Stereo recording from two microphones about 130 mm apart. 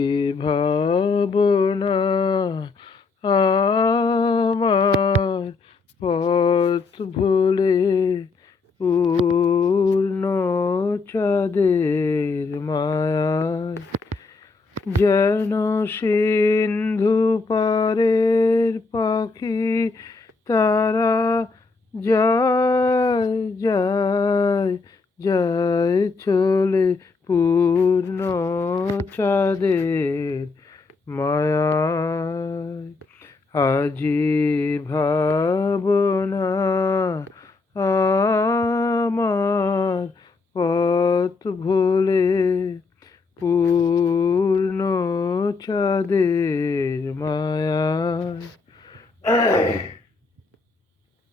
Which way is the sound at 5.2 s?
35° left (ahead or behind).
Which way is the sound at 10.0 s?
20° left (ahead or behind).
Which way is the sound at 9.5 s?
30° left (ahead or behind).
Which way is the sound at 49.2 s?
20° left (ahead or behind).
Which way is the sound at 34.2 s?
15° left (ahead or behind).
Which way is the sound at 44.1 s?
25° left (ahead or behind).